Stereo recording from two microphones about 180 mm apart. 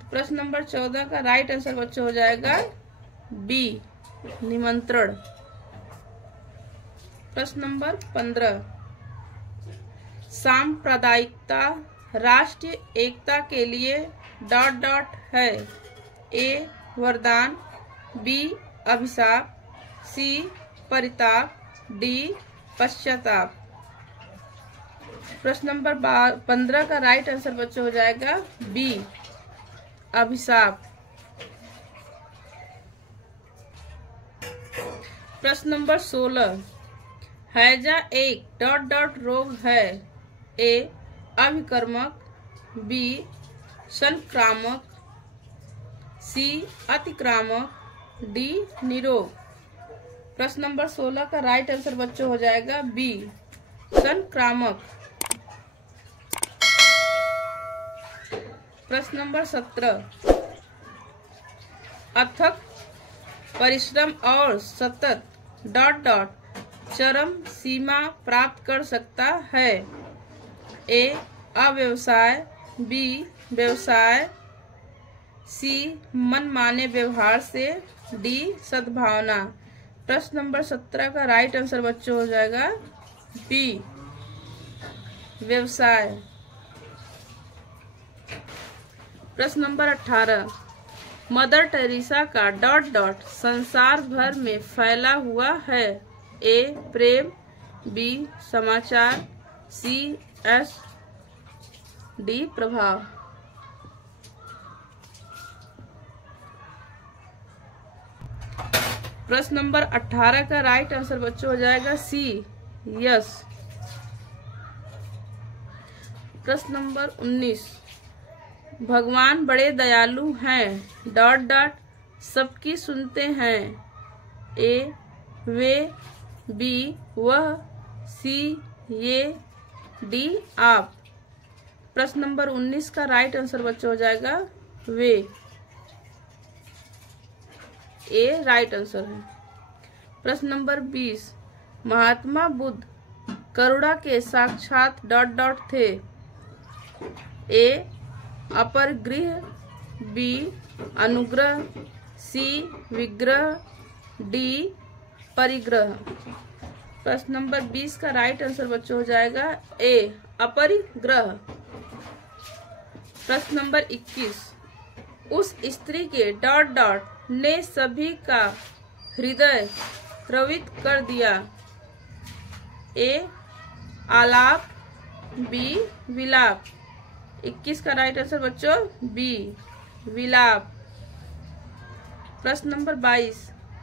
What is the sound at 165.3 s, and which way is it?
Speech, 70° right (ahead or behind).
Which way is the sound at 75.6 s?
65° right (ahead or behind).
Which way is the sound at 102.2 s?
70° right (ahead or behind).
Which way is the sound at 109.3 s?
70° right (ahead or behind).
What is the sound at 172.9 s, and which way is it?
A woman's voice, 75° right (ahead or behind).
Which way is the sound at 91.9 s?
70° right (ahead or behind).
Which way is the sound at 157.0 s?
70° right (ahead or behind).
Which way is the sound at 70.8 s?
70° right (ahead or behind).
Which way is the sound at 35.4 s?
65° right (ahead or behind).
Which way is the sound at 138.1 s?
65° right (ahead or behind).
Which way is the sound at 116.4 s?
70° right (ahead or behind).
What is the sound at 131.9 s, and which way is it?
A woman's voice, 70° right (ahead or behind).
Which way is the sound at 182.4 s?
70° right (ahead or behind).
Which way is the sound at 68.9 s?
65° right (ahead or behind).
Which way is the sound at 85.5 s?
65° right (ahead or behind).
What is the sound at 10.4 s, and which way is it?
A woman's voice, 65° right (ahead or behind).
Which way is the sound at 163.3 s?
75° right (ahead or behind).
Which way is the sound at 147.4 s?
70° right (ahead or behind).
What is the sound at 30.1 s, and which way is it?
A woman's voice, 65° right (ahead or behind).